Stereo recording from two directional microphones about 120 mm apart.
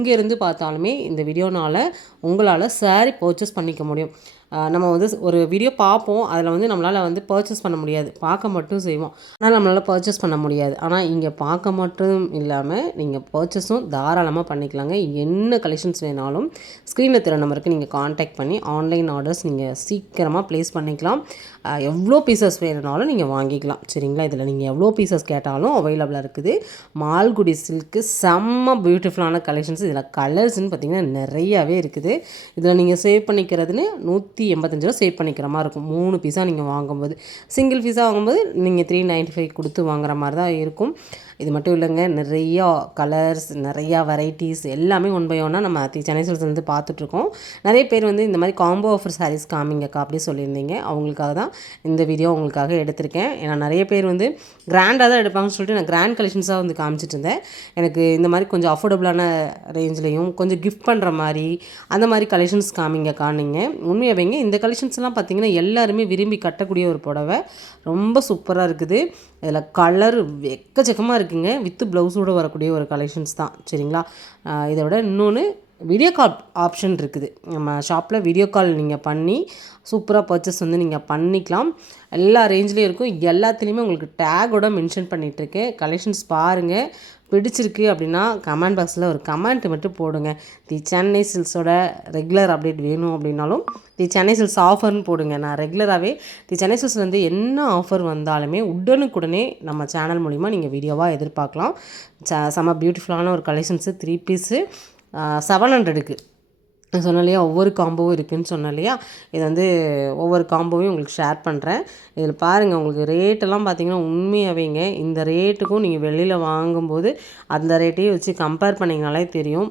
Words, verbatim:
இங்கே இருந்து பார்த்தாலுமே இந்த வீடியோனால் உங்களால் சாரீ பர்ச்சேஸ் பண்ணிக்க முடியும். நம்ம வந்து ஒரு வீடியோ பார்ப்போம், அதில் வந்து நம்மளால் வந்து பர்ச்சேஸ் பண்ண முடியாது, பார்க்க மட்டும் செய்வோம், ஆனால் நம்மளால் பர்ச்சேஸ் பண்ண முடியாது. ஆனால் இங்கே பார்க்க மட்டும் இல்லாமல் நீங்கள் பர்ச்சேஸும் தாராளமாக பண்ணிக்கலாங்க. என்ன கலெக்ஷன்ஸ் வேணாலும் ஸ்க்ரீனில் தெரிய நம்பருக்கு நீங்கள் காண்டாக்ட் பண்ணி ஆன்லைன் ஆர்டர்ஸ் நீங்கள் சீக்கிரமாக ப்ளேஸ் பண்ணிக்கலாம். எவ்வளோ பீசஸ் வேணுனாலும் நீங்கள் வாங்கிக்கலாம். சரிங்களா, இதில் நீங்கள் எவ்வளோ பீசஸ் கேட்டாலும் அவைலபிளாக இருக்குது. மால்குடி சில்க்கு செம்ம பியூட்டிஃபுல்லான கலெக்ஷன்ஸ். இதில் கலர்ஸ்ன்னு பார்த்திங்கன்னா நிறையாவே இருக்குது. இதில் நீங்கள் சேவ் பண்ணிக்கிறதுன்னு நூற்றி எண்பத்தஞ்சு ரூபா சேவ் பண்ணிக்கிற மாதிரி இருக்கும். மூணு பீஸாக நீங்கள் வாங்கும்போது, சிங்கிள் பீஸாக வாங்கும்போது நீங்கள் த்ரீ நைன்ட்டி ஃபைவ் கொடுத்து வாங்குற மாதிரி தான் இருக்கும். இது மட்டும் இல்லைங்க, நிறையா கலர்ஸ், நிறையா வெரைட்டிஸ் எல்லாமே ஒன் பை ஒன்னாக நம்ம அத்தி சென்னை சில்க்ஸ் வந்து பார்த்துட்ருக்கோம். நிறைய பேர் வந்து இந்த மாதிரி காம்போ ஆஃபர் சாரீஸ் காமிங்கக்கா அப்படி சொல்லியிருந்தீங்க. அவங்களுக்காக தான் இந்த வீடியோ உங்களுக்காக எடுத்திருக்கேன். ஏன்னா நிறைய பேர் வந்து கிராண்டாக தான் எடுப்பாங்கன்னு சொல்லிட்டு நான் கிராண்ட் கலெக்ஷன்ஸாக வந்து காமிச்சிட்டு இருந்தேன். எனக்கு இந்த மாதிரி கொஞ்சம் அஃபோர்டபுளான ரேஞ்ச்லேயும் கொஞ்சம் கிஃப்ட் பண்ணுற மாதிரி அந்த மாதிரி கலெக்ஷன்ஸ் காமிங்கக்கா. நீங்கள் உண்மையாகவேங்க இந்த கலெக்ஷன்ஸ்லாம் பார்த்திங்கன்னா எல்லாருமே விரும்பி கட்டக்கூடிய ஒரு புடவை, ரொம்ப சூப்பராக இருக்குது. இதில் கலர் எக்கச்சக்கமாக இருக்குங்க, வித்து ப்ளவுஸோடு வரக்கூடிய ஒரு கலெக்ஷன்ஸ் தான். சரிங்களா, இதை விட இன்னொன்று வீடியோ கால் ஆப்ஷன் இருக்குது. நம்ம ஷாப்பில் வீடியோ கால் நீங்கள் பண்ணி சூப்பராக பர்ச்சேஸ் வந்து நீங்கள் பண்ணிக்கலாம். எல்லா ரேஞ்ச்லேயும் இருக்கும். எல்லாத்துலேயுமே உங்களுக்கு டேக்கோட மென்ஷன் பண்ணிகிட்ருக்கேன். கலெக்ஷன்ஸ் பாருங்கள், பிடிச்சிருக்கு அப்படின்னா கமெண்ட் பாக்ஸில் ஒரு கமெண்ட் மட்டும் போடுங்க. தி சென்னை சில்க்ஸோட ரெகுலர் அப்டேட் வேணும் அப்படின்னாலும் தி சென்னை சில்க்ஸ் ஆஃபர்னு போடுங்க. நான் ரெகுலராகவே தி சென்னை சில்க்ஸில் வந்து என்ன ஆஃபர் வந்தாலுமே உடனுக்குடனே நம்ம சேனல் மூலிமா நீங்கள் வீடியோவாக எதிர்பார்க்கலாம். ச செம்ம பியூட்டிஃபுல்லான ஒரு கலெக்ஷன்ஸு. த்ரீ பீஸு செவன் ஹண்ட்ரடுக்கு சொன்ன இல்லையா, ஒவ்வொரு காம்போவும் இருக்குதுன்னு சொன்னேன் இல்லையா. இது வந்து ஒவ்வொரு காம்போவையும் உங்களுக்கு ஷேர் பண்ணுறேன். இதில் பாருங்கள், உங்களுக்கு ரேட்டெல்லாம் பார்த்திங்கன்னா உண்மையாகவேங்க இந்த ரேட்டுக்கும் நீங்கள் வெளியில் வாங்கும்போது அந்த ரேட்டையும் வச்சு கம்பேர் பண்ணிங்கனாலே தெரியும்.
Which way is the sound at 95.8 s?
20° right (ahead or behind).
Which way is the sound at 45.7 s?
35° right (ahead or behind).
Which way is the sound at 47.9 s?
25° right (ahead or behind).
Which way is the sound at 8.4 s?
35° right (ahead or behind).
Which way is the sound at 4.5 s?
45° right (ahead or behind).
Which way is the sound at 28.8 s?
25° right (ahead or behind).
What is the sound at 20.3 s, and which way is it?
Speech, 25° right (ahead or behind).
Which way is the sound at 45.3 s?
25° right (ahead or behind).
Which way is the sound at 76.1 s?
25° right (ahead or behind).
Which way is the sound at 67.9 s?
15° right (ahead or behind).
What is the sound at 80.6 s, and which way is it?
Speech, 25° right (ahead or behind).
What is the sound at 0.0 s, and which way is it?
Speech, 35° right (ahead or behind).